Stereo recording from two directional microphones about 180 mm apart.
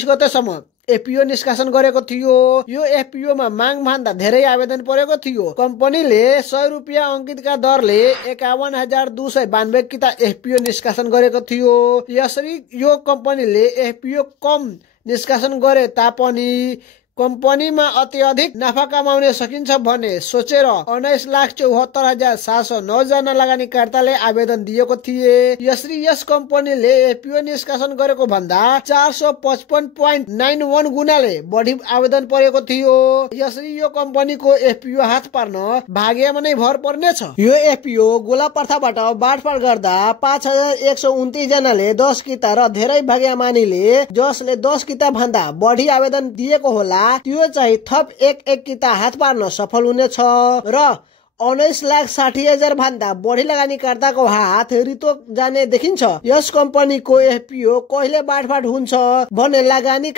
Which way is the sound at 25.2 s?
60° left (ahead or behind).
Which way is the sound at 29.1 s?
40° left (ahead or behind).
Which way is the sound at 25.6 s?
40° left (ahead or behind).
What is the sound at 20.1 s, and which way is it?
Speech, 45° left (ahead or behind).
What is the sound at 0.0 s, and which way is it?
Speech, 40° left (ahead or behind).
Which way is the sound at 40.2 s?
30° left (ahead or behind).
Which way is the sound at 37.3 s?
30° left (ahead or behind).